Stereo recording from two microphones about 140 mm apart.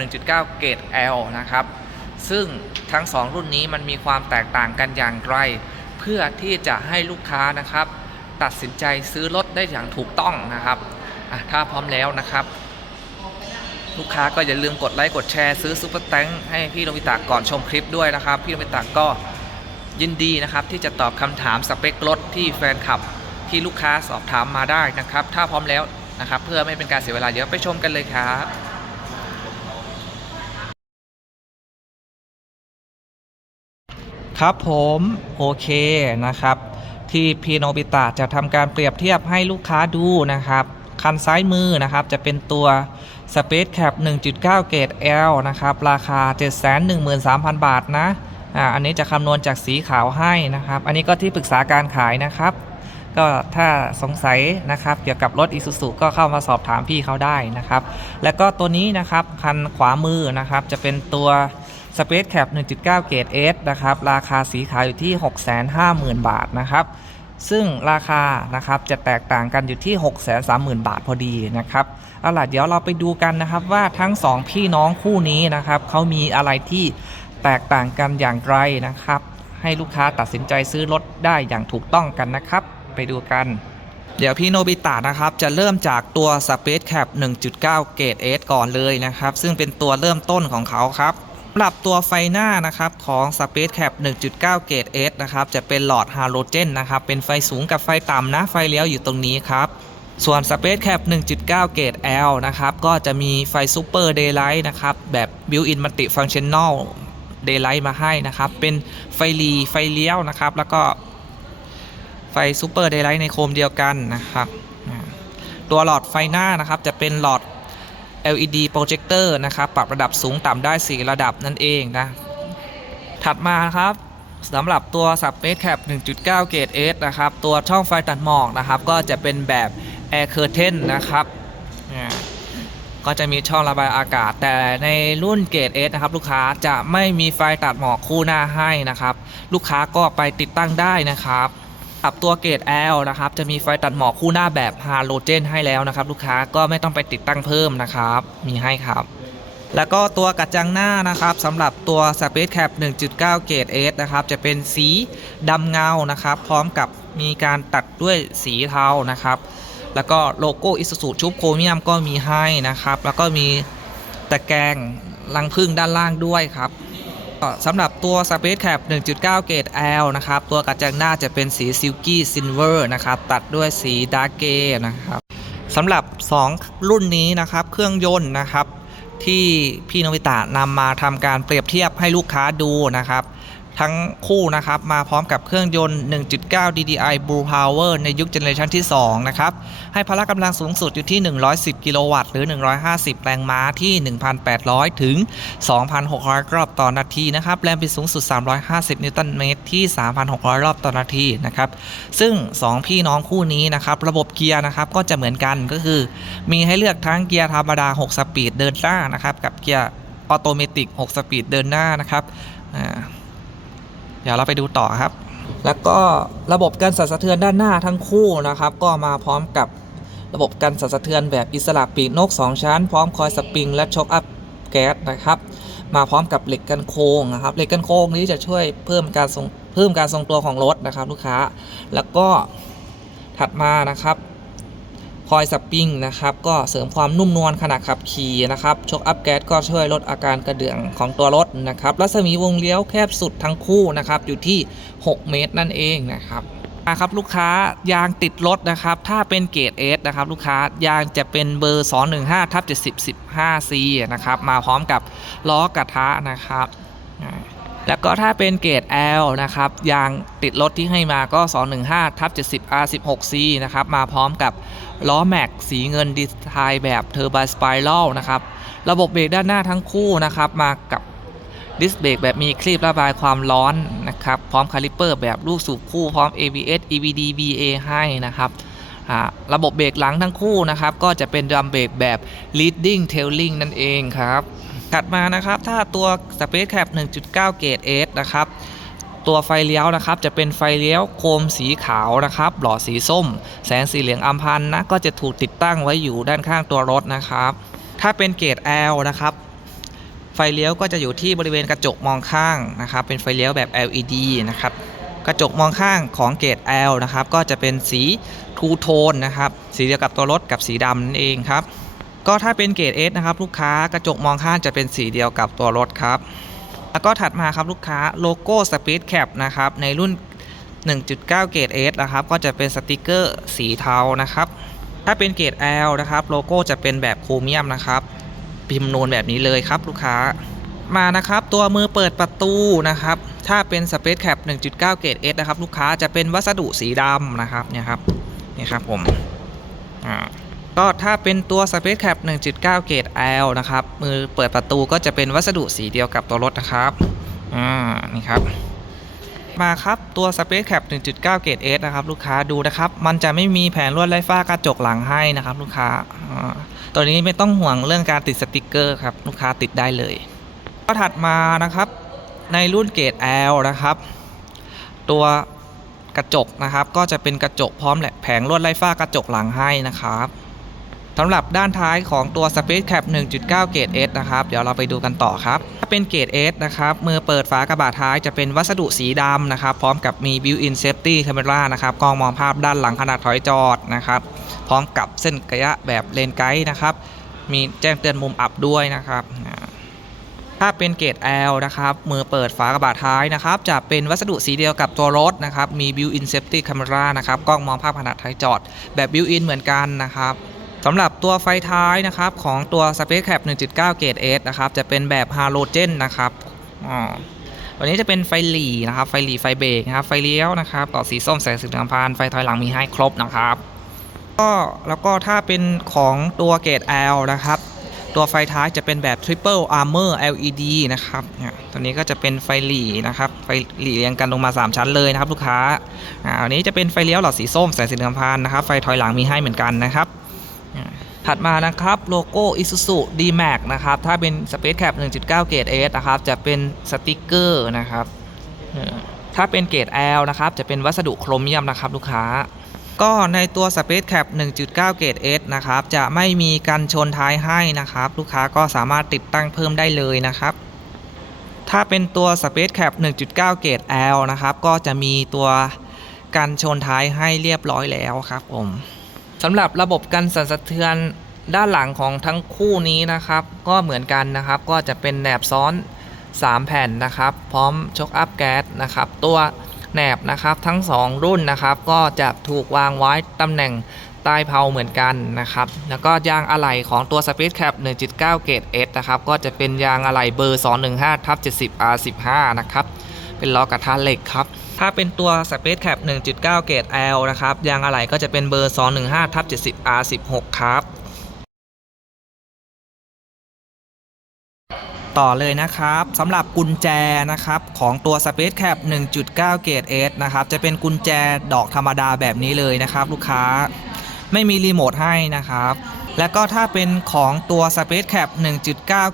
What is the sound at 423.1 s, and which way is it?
Speech, 5° right (ahead or behind).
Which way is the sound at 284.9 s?
5° left (ahead or behind).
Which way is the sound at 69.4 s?
15° right (ahead or behind).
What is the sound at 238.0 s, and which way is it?
Speech, 5° right (ahead or behind).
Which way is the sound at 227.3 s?
10° right (ahead or behind).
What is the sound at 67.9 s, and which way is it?
Speech, 10° right (ahead or behind).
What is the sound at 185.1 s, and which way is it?
Speech, 5° left (ahead or behind).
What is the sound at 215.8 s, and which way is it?
Speech, 30° right (ahead or behind).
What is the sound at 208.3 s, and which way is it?
Speech, centre (ahead or behind).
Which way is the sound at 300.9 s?
15° left (ahead or behind).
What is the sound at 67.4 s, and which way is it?
Speech, centre (ahead or behind).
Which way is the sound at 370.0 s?
15° right (ahead or behind).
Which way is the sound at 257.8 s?
10° left (ahead or behind).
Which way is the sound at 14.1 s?
10° left (ahead or behind).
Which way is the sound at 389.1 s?
10° right (ahead or behind).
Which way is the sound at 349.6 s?
Centre (ahead or behind).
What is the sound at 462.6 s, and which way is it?
Speech, 15° left (ahead or behind).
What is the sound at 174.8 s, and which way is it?
Speech, centre (ahead or behind).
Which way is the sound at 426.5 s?
Centre (ahead or behind).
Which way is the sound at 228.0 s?
50° right (ahead or behind).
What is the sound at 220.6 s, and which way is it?
Speech, 40° right (ahead or behind).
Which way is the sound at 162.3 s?
5° left (ahead or behind).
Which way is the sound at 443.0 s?
10° left (ahead or behind).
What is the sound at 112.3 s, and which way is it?
Speech, 5° left (ahead or behind).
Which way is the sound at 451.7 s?
5° left (ahead or behind).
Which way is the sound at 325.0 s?
15° left (ahead or behind).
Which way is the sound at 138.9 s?
Centre (ahead or behind).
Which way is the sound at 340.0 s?
Centre (ahead or behind).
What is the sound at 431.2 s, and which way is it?
Speech, 10° left (ahead or behind).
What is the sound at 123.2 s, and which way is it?
Speech, 5° left (ahead or behind).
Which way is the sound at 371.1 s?
5° right (ahead or behind).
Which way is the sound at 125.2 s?
5° right (ahead or behind).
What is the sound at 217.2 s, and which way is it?
Speech, 10° right (ahead or behind).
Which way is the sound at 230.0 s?
5° right (ahead or behind).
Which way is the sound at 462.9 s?
5° left (ahead or behind).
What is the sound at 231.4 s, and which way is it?
Speech, 10° right (ahead or behind).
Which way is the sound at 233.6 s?
55° right (ahead or behind).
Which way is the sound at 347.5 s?
5° right (ahead or behind).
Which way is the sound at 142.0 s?
5° left (ahead or behind).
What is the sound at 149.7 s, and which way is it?
Speech, 10° left (ahead or behind).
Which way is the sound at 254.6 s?
Centre (ahead or behind).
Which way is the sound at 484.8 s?
5° left (ahead or behind).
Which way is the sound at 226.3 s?
55° right (ahead or behind).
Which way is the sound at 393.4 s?
10° left (ahead or behind).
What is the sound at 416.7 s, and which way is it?
Speech, 10° left (ahead or behind).